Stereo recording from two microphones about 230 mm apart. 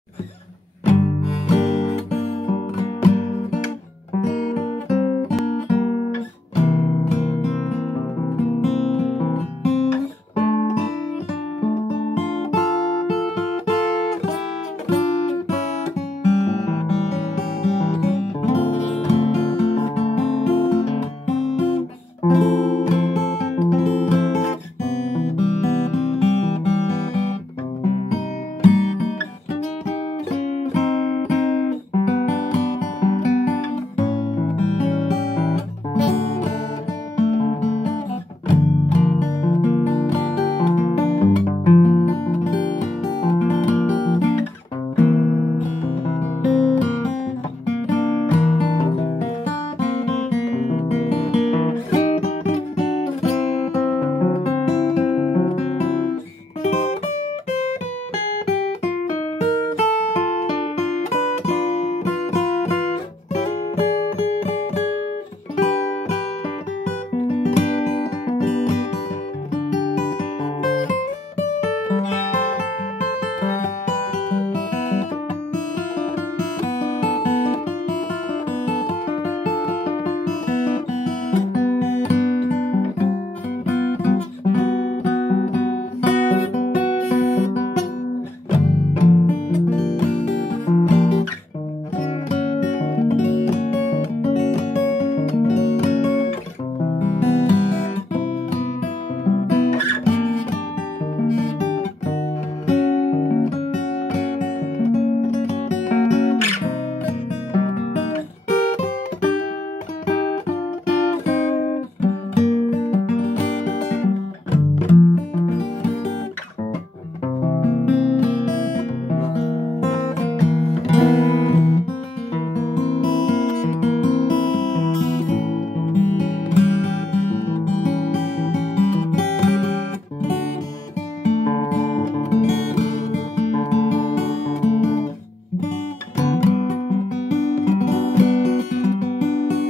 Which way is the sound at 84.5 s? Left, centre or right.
Left.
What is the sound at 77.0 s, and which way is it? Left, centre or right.
Music, left.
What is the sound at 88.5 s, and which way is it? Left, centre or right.
Music, left.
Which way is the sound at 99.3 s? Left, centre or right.
Left.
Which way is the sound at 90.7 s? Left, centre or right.
Left.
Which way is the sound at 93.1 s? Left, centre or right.
Left.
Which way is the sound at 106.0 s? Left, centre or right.
Left.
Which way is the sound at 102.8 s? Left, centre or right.
Left.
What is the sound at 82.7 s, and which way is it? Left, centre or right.
Guitar, left.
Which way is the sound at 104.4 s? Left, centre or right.
Left.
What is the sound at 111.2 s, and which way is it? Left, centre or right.
Music, left.